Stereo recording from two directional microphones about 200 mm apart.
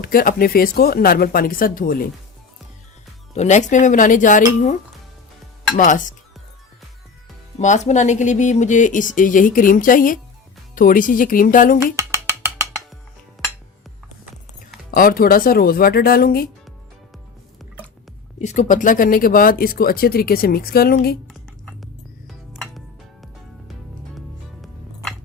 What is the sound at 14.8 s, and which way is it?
Speech, 45° left (ahead or behind).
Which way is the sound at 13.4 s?
Centre (ahead or behind).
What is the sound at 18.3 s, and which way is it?
Speech, 35° left (ahead or behind).